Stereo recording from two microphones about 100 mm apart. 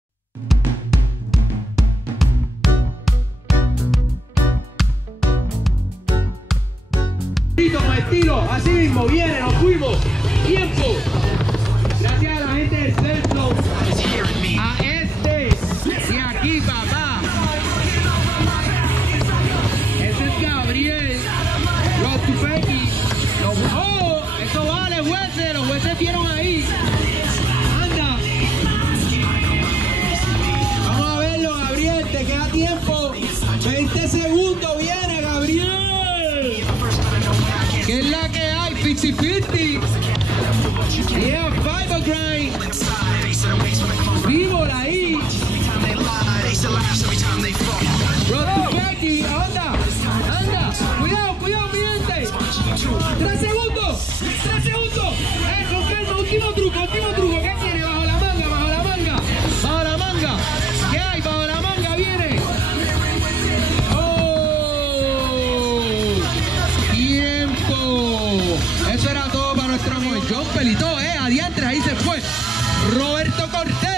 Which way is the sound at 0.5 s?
Centre (ahead or behind).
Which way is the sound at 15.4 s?
10° left (ahead or behind).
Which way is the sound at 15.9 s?
25° left (ahead or behind).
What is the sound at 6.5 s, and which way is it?
Music, centre (ahead or behind).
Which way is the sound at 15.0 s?
35° left (ahead or behind).